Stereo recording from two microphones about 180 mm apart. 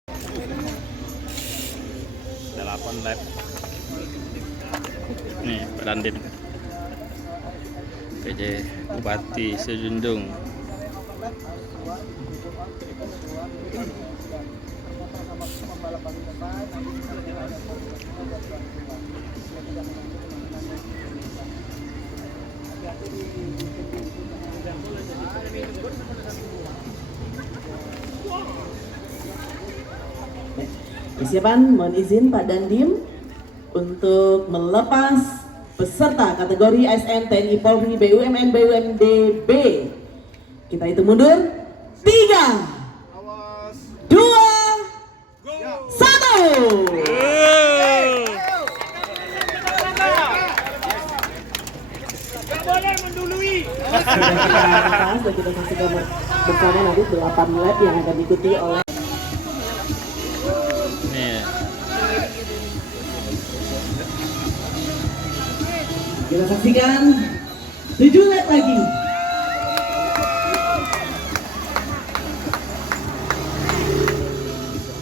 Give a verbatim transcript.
Delapan lap. Nih Pak Dandim, P J Bupati Sejundung. Persiapan, mohon izin Pak Dandim untuk melepas peserta kategori A S N T N I Polri B U M N B U M D B. Kita hitung mundur. Tiga, dua, satu. Gak boleh mendului. Sudah kita saksikan bersama nanti delapan lap yang akan diikuti oleh kita saksikan tujuh lap lagi.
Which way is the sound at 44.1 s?
65° left (ahead or behind).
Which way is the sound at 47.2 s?
40° left (ahead or behind).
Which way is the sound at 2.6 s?
20° right (ahead or behind).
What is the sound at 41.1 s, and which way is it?
Speech, 65° left (ahead or behind).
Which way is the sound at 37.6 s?
70° left (ahead or behind).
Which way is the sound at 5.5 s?
35° left (ahead or behind).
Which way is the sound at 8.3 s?
25° left (ahead or behind).